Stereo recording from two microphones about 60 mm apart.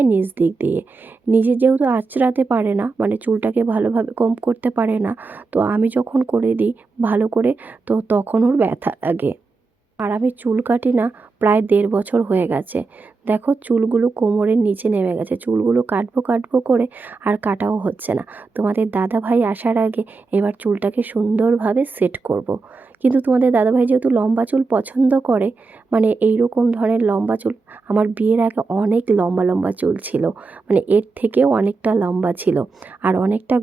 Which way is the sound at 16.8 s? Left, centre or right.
Right.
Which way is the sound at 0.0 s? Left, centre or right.
Right.